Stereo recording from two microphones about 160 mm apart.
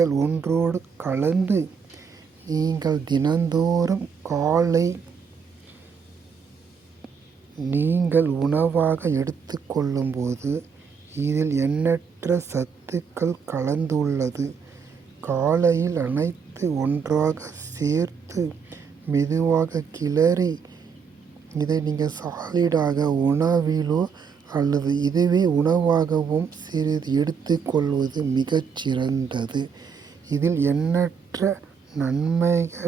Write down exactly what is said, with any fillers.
ஒன்றோடு கலந்து நீங்கள் தினந்தோறும் காலை நீங்கள் உணவாக எடுத்துக்கொள்ளும்போது இதில் எண்ணற்ற சத்துக்கள் கலந்துள்ளது. காலையில் அனைத்து ஒன்றாக சேர்த்து மெதுவாக கிளறி இதை நீங்கள் சாலிடாக உணவிலோ அல்லது இதுவே உணவாகவும் சிறிது எடுத்துக்கொள்வது மிகச்சிறந்தது. இதில் எண்ணற்ற நன்மைகள்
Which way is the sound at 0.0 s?
20° right (ahead or behind).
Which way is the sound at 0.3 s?
15° right (ahead or behind).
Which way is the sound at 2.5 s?
25° right (ahead or behind).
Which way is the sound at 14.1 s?
20° right (ahead or behind).